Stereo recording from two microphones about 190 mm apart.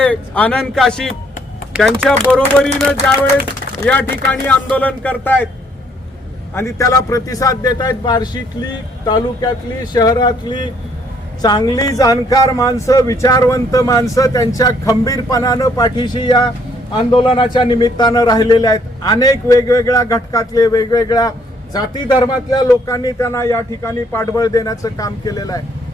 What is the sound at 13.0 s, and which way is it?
A man's voice, 15° left (ahead or behind).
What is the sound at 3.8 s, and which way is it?
Speech, 10° left (ahead or behind).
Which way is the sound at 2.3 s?
10° left (ahead or behind).